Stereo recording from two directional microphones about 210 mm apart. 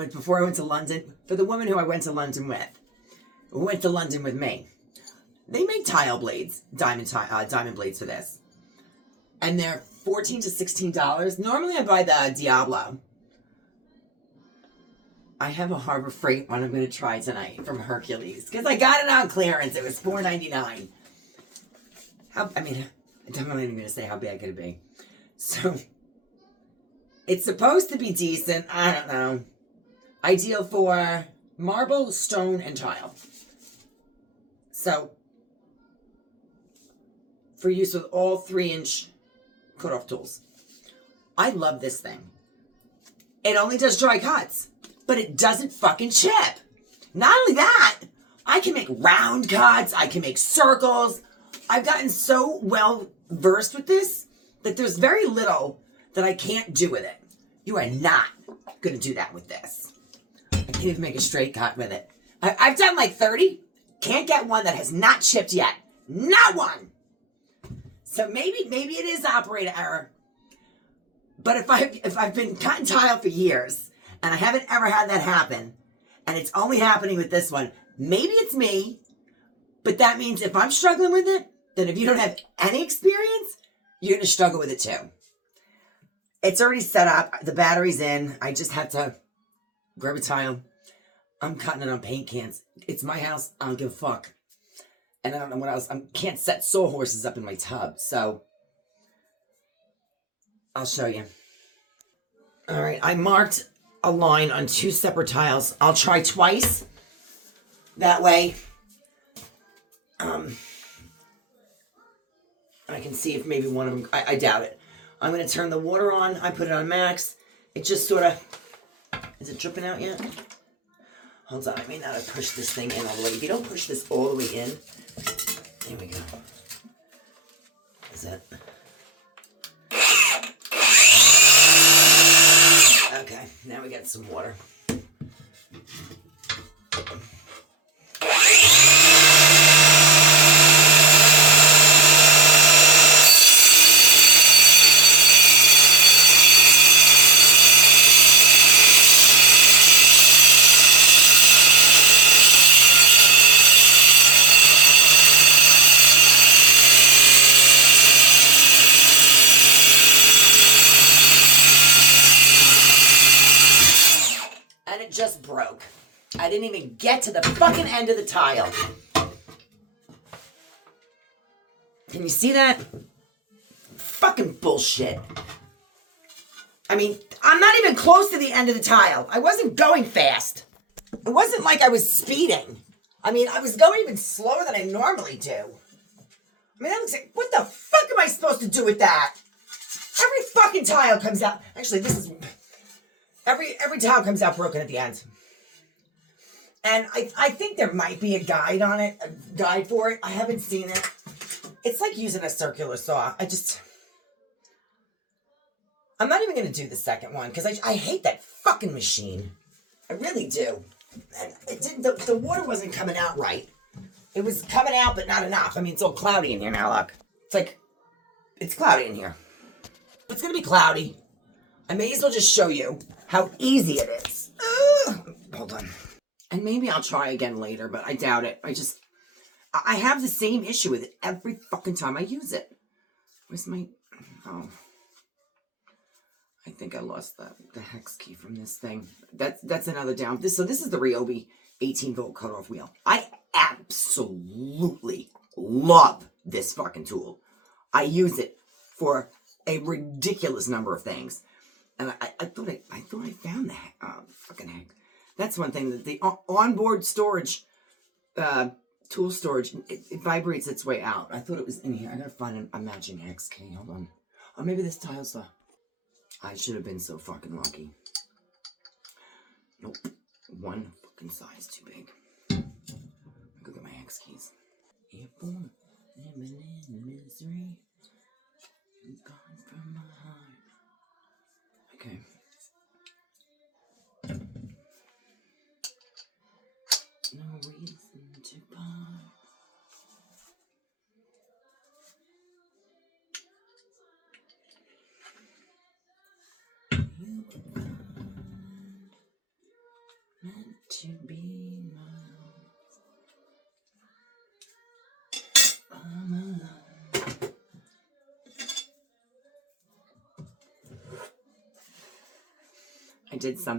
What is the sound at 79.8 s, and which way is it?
Speech, 20° right (ahead or behind).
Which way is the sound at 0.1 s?
20° right (ahead or behind).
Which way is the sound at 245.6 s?
15° right (ahead or behind).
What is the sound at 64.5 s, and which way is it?
Speech, 15° right (ahead or behind).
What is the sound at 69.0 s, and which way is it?
Speech, 20° right (ahead or behind).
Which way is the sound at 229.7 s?
15° right (ahead or behind).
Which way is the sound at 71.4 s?
20° right (ahead or behind).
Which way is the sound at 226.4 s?
20° right (ahead or behind).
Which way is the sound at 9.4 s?
20° right (ahead or behind).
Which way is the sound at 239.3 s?
15° right (ahead or behind).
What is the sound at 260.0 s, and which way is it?
Speech, 15° right (ahead or behind).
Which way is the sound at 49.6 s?
20° right (ahead or behind).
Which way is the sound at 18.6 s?
20° right (ahead or behind).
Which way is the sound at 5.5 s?
15° right (ahead or behind).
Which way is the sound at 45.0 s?
20° right (ahead or behind).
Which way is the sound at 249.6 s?
15° right (ahead or behind).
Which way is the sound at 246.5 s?
15° right (ahead or behind).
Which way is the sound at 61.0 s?
20° right (ahead or behind).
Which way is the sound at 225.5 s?
5° left (ahead or behind).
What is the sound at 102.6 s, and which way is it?
Speech, 15° right (ahead or behind).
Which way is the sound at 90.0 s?
20° right (ahead or behind).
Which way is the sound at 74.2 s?
20° right (ahead or behind).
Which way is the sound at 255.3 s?
15° right (ahead or behind).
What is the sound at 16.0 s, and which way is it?
Speech, 15° right (ahead or behind).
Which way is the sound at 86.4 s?
10° right (ahead or behind).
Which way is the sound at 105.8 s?
40° right (ahead or behind).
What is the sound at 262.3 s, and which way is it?
Speech, 20° right (ahead or behind).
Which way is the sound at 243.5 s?
15° right (ahead or behind).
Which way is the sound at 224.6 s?
15° left (ahead or behind).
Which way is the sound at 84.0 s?
20° right (ahead or behind).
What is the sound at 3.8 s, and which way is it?
Speech, 20° right (ahead or behind).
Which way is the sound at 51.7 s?
20° right (ahead or behind).